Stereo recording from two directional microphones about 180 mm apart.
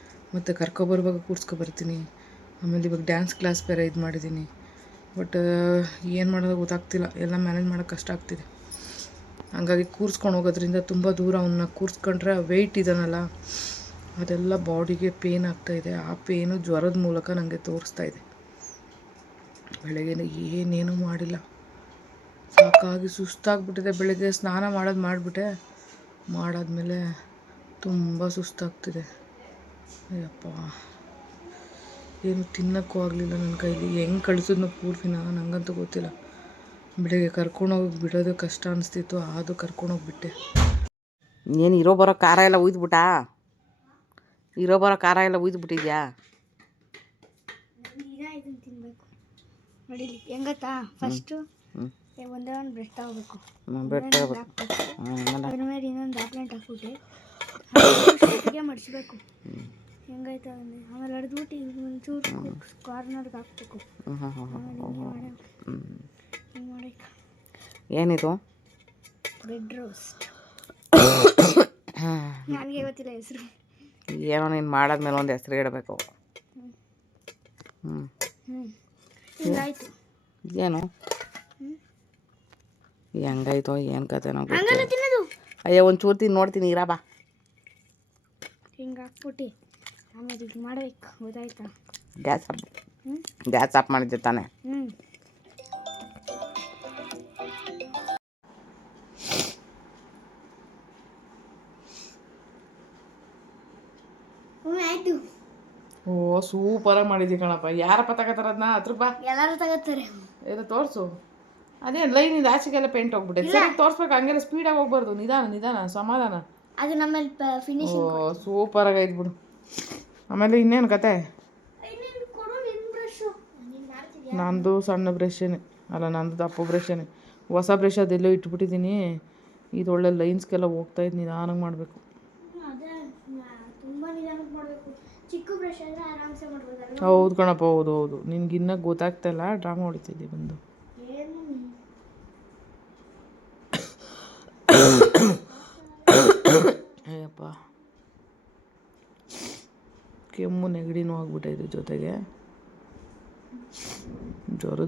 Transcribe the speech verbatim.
ಮತ್ತು ಕರ್ಕೊಬರುವಾಗ ಕೂರ್ಸ್ಕೊಬರ್ತೀನಿ. ಆಮೇಲೆ ಇವಾಗ ಡ್ಯಾನ್ಸ್ ಕ್ಲಾಸ್ ಬೇರೆ ಇದು ಮಾಡಿದ್ದೀನಿ. ಬಟ್ ಏನು ಮಾಡೋದು ಗೊತ್ತಾಗ್ತಿಲ್ಲ, ಎಲ್ಲ ಮ್ಯಾನೇಜ್ ಮಾಡೋಕ್ಕೆ ಕಷ್ಟ ಆಗ್ತಿದೆ. ಹಂಗಾಗಿ ಕೂರಿಸ್ಕೊಂಡು ಹೋಗೋದ್ರಿಂದ ತುಂಬ ದೂರ ಅವನ್ನ ಕೂರಿಸ್ಕೊಂಡ್ರೆ ವೆಯ್ಟ್ ಇದನ್ನಲ್ಲ ಅದೆಲ್ಲ ಬಾಡಿಗೆ ಪೇನ್ ಆಗ್ತಾಯಿದೆ. ಆ ಪೇನು ಜ್ವರದ ಮೂಲಕ ನನಗೆ ತೋರಿಸ್ತಾ ಇದೆ. ಬೆಳಗ್ಗೆ ಏನೇನೂ ಮಾಡಿಲ್ಲ, ಸಾಕಾಗಿ ಸುಸ್ತಾಗ್ಬಿಟ್ಟಿದೆ. ಬೆಳಗ್ಗೆ ಸ್ನಾನ ಮಾಡೋದು ಮಾಡಿಬಿಟ್ಟೆ, ಮಾಡಾದ್ಮೇಲೆ ತುಂಬ ಸುಸ್ತಾಗ್ತಿದೆ. ಅಯ್ಯಪ್ಪ, ಏನು ತಿನ್ನೋಕ್ಕೂ ಆಗಲಿಲ್ಲ ನನ್ನ ಕೈಲಿ. ಹೆಂಗೆ ಕಳಿಸಿದ್ನೋ ಪೂರ್ತಿನ ನನಗಂತೂ ಗೊತ್ತಿಲ್ಲ. ಬೆಳಗ್ಗೆ ಕರ್ಕೊಂಡೋಗಿ ಬಿಡೋದು ಕಷ್ಟ ಅನಿಸ್ತಿತ್ತು, ಅದು ಕರ್ಕೊಂಡೋಗ್ಬಿಟ್ಟೆ. ಏನು ಇರೋ ಬರೋ ಖಾರ ಎಲ್ಲ ಉಯ್ದುಬಿಟ್ಟಾ? ಇರೋ ಬರೋ ಖಾರ ಎಲ್ಲ ಉಯ್ದುಬಿಟ್ಟಿದ್ಯಾ? ನೋಡಿ ಹೆಂಗತ್ತಾ, ಫಸ್ಟು ಒಂದೇ ಒಂದು ಬ್ರೆಡ್ ತಗೋಬೇಕು, ಬ್ರೆಡ್ ತಗೋಬೇಕು, ಅದ್ರ ಮೇಲೆ ಇನ್ನೊಂದು ಆಪ್ಲೆಂಟ್ ಹಾಕ್ಬಿಟ್ಟು ಅಡುಗೆ ಮಡಿಸ್ಬೇಕು. ಹೆಂಗಾಯ್ತು ಅಂದರೆ ಆಮೇಲೆ ಅಡ್ದ್ಬಿಟ್ಟು ಒಂಚೂರು ಕಾರ್ನರ್ಗೆ ಹಾಕ್ಬೇಕು. ಆಮೇಲೆ ಹಿಂಗೆ ಮಾಡಿ ಏನಿದು ಬ್ರೆಡ್ ರೋಸ್ಟ್. ನನಗೆ ಗೊತ್ತಿಲ್ಲ ಹೆಸರು. ಏನೋ ನೀನು ಮಾಡಾದ್ಮೇಲೆ ಒಂದು ಹೆಸರು ಇಡಬೇಕು. ಹ್ಞೂ ಹ್ಞೂ ಹಿಂಗಾಯ್ತು. ಏನು ಹೆಂಗಾಯ್ತು ಏನು ಕತೆ ನಾವು ಅಯ್ಯೋ ಒಂಚೂರು ತಿಂದು ನೋಡ್ತೀನಿ ಇರಾ ಬಾ. ಹಿಂಗೆ ಹಾಕ್ಬಿಟ್ಟು ಆಮೇಲೆ ಈಗ ಮಾಡಬೇಕು, ಗೊತ್ತಾಯ್ತಾ? ಗ್ಯಾಸ್ ಆಫ್ ಗ್ಯಾಸ್ ಆಫ್ ಮಾಡಿದ್ದೆ ತಾನೆ? ಹ್ಞೂ ಆಯಿತು. ಓ ಸೂಪರಾಗಿ ಮಾಡಿದ್ವಿ ಕಣಪ್ಪ. ಯಾರಪ್ಪ ತಗೋತಾರ ಅದನ್ನ? ಹತ್ತು ರೂಪಾಯಿ ಎಲ್ಲರೂ ತಗೋತಾರೆ. ಇದು ತೋರಿಸು. ಅದೇ ಲೈನಿಂದ ಆಚೆಗೆಲ್ಲ ಪೇಂಟ್ ಹೋಗ್ಬಿಟ್ಟೆ. ಸರಿ ತೋರಿಸ್ಬೇಕು, ಹಂಗೆಲ್ಲ ಸ್ಪೀಡಾಗಿ ಹೋಗ್ಬಾರ್ದು. ನಿಧಾನ ನಿಧಾನ ಸಮಾಧಾನ. ಅದು ನಮ್ಮಲ್ಲಿ ಫಿನಿಶಿಂಗ್. ಓ ಸೂಪರಾಗಿ ಆಯ್ತು ಬಿಡು. ಆಮೇಲೆ ಇನ್ನೇನು ಕತೆ? ನಂದು ಸಣ್ಣ ಬ್ರಷೇನೆ ಅಲ್ಲ, ನಂದು ದಪ್ಪ ಬ್ರಷೇನೆ. ಹೊಸ ಬ್ರಷ್ ಅದೆಲ್ಲೋ ಇಟ್ಬಿಟ್ಟಿದ್ದೀನಿ. ಇದು ಒಳ್ಳೆ ಲೈನ್ಸ್ಗೆಲ್ಲ ಹೋಗ್ತಾ ಇದ್ದು ನಿಧಾನಕ್ಕೆ ಮಾಡಬೇಕು. ಹೌದು ಕಣಪ್ಪ, ಹೌದು ಹೌದು. ನಿನ್ಗಿನ್ನ ಗೊತ್ತಾಗ್ತಾಯಿಲ್ಲ, ಡ್ರಾಮಾ ಹೊಡಿತಿದ್ದೆ ಬಂದು. ಅಯ್ಯಪ್ಪ, ಕೆಮ್ಮು ನೆಗಡಿನೂ ಆಗ್ಬಿಟ್ಟೈತೆ, ಜೊತೆಗೆ ಜ್ವರದ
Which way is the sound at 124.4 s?
5° left (ahead or behind).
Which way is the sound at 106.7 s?
35° right (ahead or behind).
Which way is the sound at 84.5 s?
5° right (ahead or behind).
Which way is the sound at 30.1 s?
10° left (ahead or behind).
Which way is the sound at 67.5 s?
10° left (ahead or behind).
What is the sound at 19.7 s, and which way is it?
Speech, 10° left (ahead or behind).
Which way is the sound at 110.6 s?
25° right (ahead or behind).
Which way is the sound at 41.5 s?
15° left (ahead or behind).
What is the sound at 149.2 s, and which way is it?
Sneeze, centre (ahead or behind).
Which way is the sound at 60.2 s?
15° left (ahead or behind).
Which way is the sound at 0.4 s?
10° left (ahead or behind).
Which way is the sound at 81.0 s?
20° left (ahead or behind).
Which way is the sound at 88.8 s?
10° left (ahead or behind).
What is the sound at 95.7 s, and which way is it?
Music, 35° right (ahead or behind).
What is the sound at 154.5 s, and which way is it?
Speech, 5° right (ahead or behind).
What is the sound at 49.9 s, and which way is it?
Speech, centre (ahead or behind).